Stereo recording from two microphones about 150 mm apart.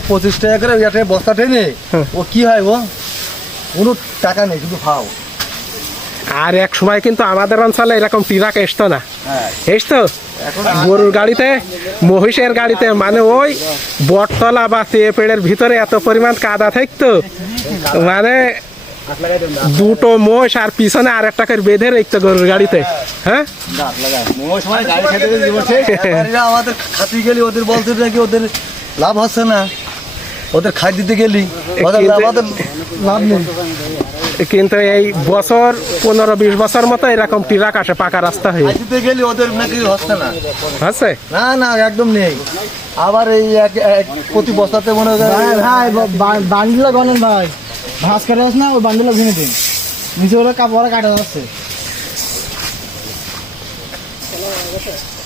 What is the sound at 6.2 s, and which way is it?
Speech, 5° left (ahead or behind).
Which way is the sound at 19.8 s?
Centre (ahead or behind).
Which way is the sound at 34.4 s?
10° left (ahead or behind).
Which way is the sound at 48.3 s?
55° right (ahead or behind).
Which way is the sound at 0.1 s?
10° left (ahead or behind).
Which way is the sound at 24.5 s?
20° left (ahead or behind).